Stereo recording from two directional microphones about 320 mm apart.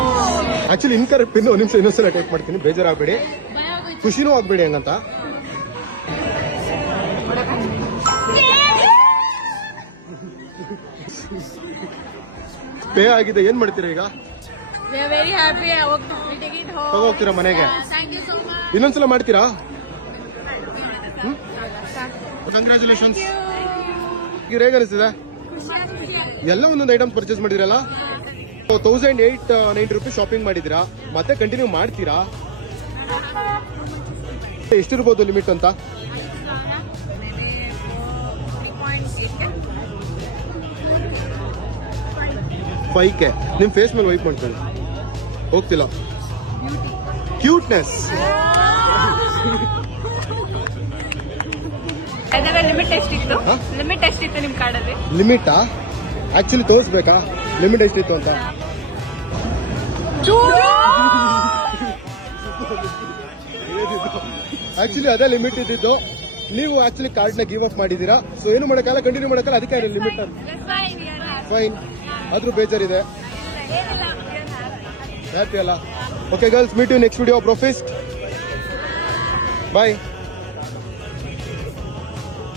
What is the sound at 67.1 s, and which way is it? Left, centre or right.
Speech, left.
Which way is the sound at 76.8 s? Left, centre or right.
Centre.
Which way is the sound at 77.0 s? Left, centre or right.
Centre.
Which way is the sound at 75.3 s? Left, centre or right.
Left.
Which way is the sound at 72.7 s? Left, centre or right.
Centre.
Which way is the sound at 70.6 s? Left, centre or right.
Centre.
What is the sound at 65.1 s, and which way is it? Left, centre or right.
Speech, left.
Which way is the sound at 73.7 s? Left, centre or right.
Centre.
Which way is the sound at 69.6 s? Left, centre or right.
Centre.